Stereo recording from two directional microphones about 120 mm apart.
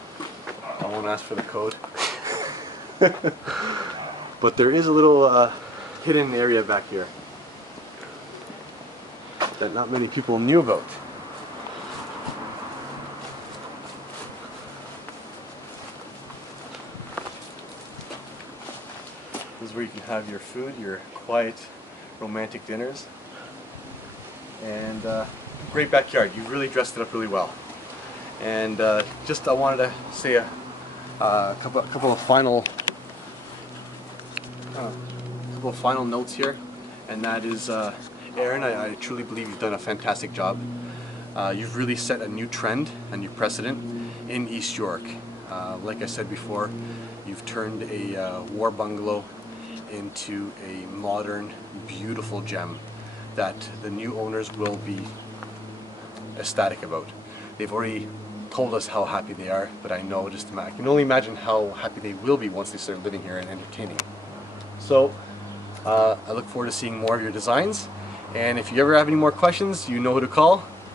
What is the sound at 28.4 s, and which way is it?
Speech, 15° left (ahead or behind).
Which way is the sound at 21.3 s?
15° left (ahead or behind).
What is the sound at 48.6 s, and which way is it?
Speech, centre (ahead or behind).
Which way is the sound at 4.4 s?
40° right (ahead or behind).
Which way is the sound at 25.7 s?
10° left (ahead or behind).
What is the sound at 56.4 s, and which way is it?
Speech, 5° right (ahead or behind).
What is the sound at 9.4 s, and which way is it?
Speech, 40° right (ahead or behind).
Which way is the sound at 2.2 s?
30° right (ahead or behind).